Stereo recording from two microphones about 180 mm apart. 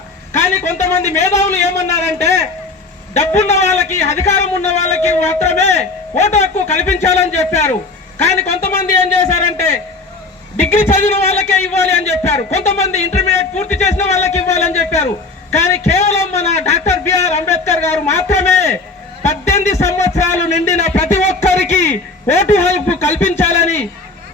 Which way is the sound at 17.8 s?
15° left (ahead or behind).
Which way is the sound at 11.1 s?
35° left (ahead or behind).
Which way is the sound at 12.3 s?
35° left (ahead or behind).